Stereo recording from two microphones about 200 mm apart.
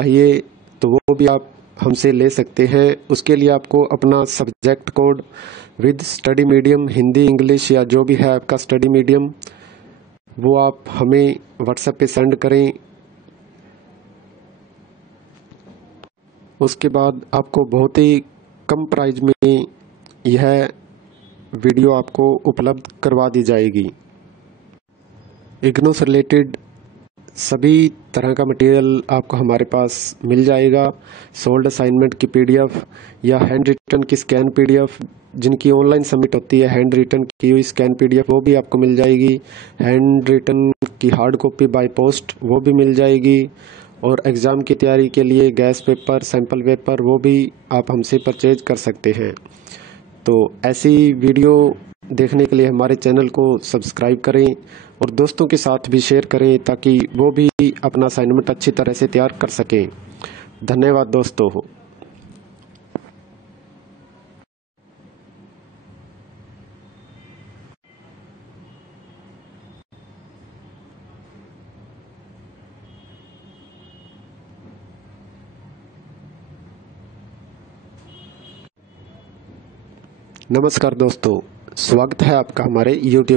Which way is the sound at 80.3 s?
60° right (ahead or behind).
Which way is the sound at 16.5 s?
60° right (ahead or behind).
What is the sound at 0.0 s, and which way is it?
A man's voice, 55° right (ahead or behind).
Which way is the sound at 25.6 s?
65° right (ahead or behind).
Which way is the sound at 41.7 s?
55° right (ahead or behind).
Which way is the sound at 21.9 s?
55° right (ahead or behind).